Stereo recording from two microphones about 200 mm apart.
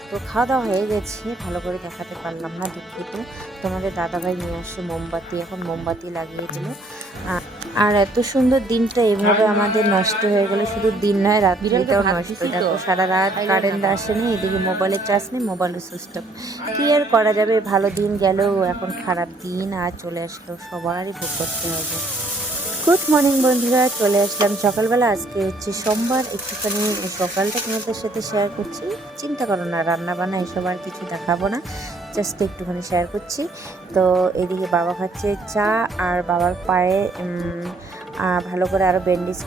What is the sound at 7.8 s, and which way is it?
Speech, 20° right (ahead or behind).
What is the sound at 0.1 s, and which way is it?
Speech, centre (ahead or behind).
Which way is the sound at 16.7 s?
15° right (ahead or behind).